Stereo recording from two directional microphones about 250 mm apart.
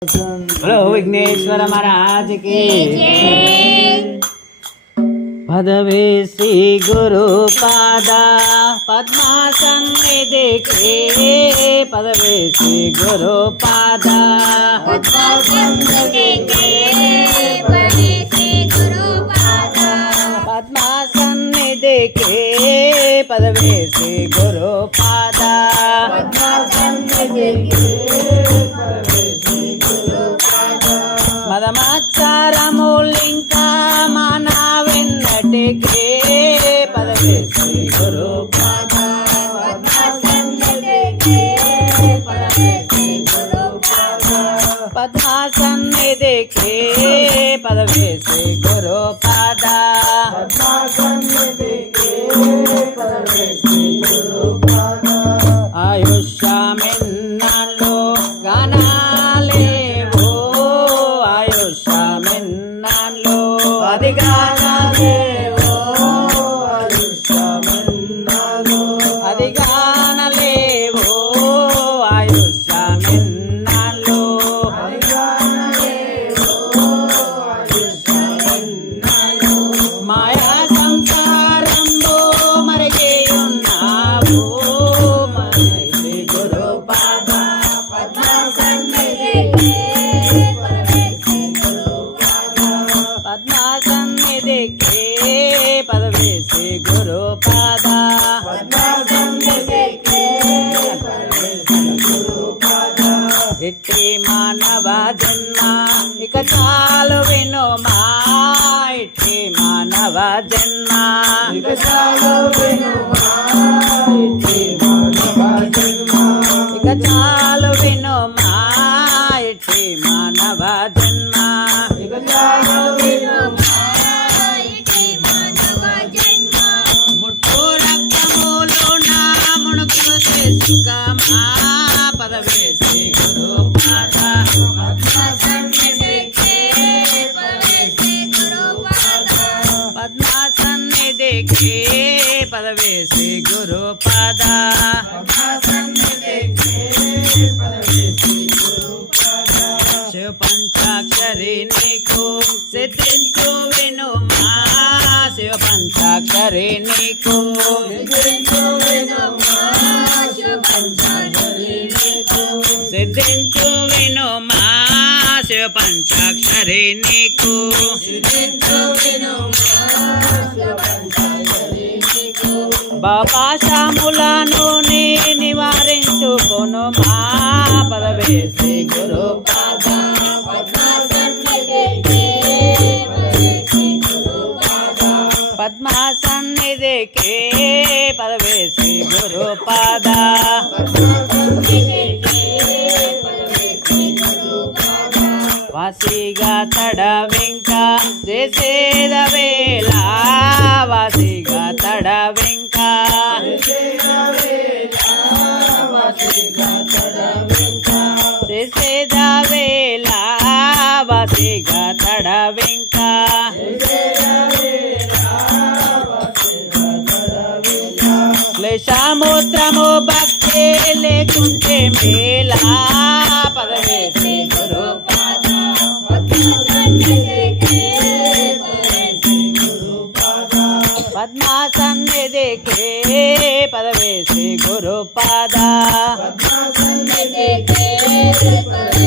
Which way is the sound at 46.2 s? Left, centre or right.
Centre.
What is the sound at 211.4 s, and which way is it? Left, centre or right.
Jingle bell, right.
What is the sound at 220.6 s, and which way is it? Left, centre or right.
Music, centre.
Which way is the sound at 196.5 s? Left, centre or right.
Centre.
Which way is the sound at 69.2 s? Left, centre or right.
Centre.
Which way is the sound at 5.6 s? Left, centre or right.
Centre.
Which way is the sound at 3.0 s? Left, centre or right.
Right.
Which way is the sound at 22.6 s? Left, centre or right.
Centre.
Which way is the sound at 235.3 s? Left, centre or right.
Centre.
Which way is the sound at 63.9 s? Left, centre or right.
Centre.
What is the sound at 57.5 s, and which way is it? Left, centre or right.
Music, centre.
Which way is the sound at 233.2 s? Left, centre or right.
Centre.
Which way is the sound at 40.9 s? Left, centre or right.
Right.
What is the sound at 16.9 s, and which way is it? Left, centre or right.
Music, centre.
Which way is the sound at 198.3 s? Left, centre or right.
Centre.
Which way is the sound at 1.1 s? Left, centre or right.
Centre.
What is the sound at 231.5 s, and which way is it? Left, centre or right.
Jingle bell, centre.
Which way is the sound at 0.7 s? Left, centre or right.
Left.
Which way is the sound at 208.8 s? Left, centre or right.
Centre.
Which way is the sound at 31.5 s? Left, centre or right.
Centre.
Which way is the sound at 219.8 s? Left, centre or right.
Centre.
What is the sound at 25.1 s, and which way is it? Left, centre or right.
Music, centre.